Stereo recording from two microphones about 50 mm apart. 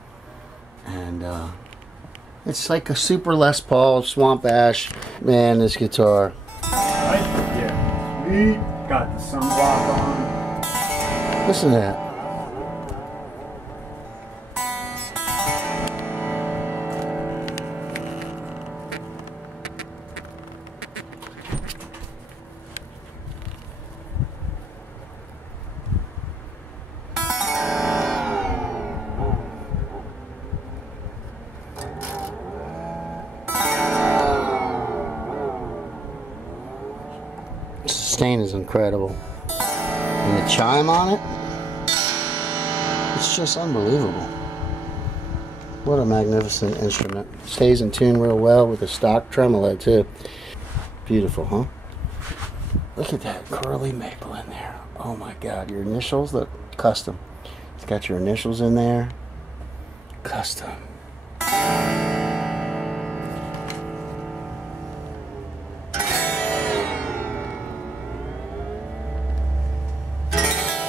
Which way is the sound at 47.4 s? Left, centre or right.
Centre.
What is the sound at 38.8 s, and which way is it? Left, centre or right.
Speech, centre.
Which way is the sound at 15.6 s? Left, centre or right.
Right.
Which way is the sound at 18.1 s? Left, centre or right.
Centre.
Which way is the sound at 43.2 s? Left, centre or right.
Left.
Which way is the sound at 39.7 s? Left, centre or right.
Right.